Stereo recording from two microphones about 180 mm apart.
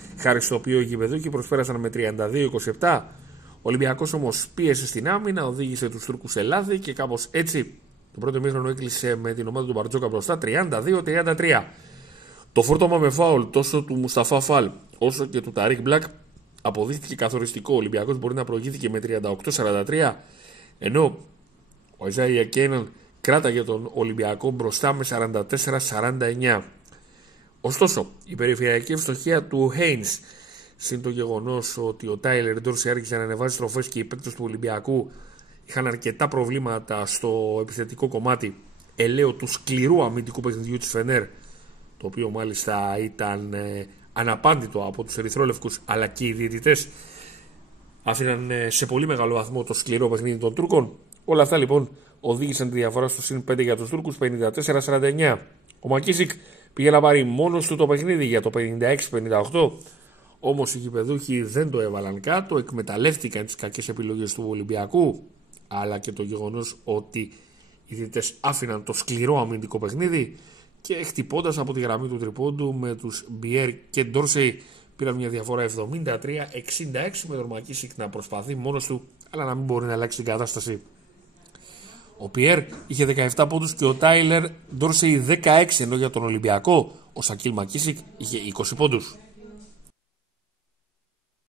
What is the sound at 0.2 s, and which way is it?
Speech, 15° right (ahead or behind).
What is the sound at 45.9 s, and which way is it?
A man's voice, 30° right (ahead or behind).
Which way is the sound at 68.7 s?
15° right (ahead or behind).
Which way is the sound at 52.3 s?
10° right (ahead or behind).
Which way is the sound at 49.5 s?
20° right (ahead or behind).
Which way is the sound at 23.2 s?
25° right (ahead or behind).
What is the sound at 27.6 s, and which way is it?
Speech, 20° right (ahead or behind).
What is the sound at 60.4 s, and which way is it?
A man's voice, 15° right (ahead or behind).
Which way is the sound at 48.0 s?
40° right (ahead or behind).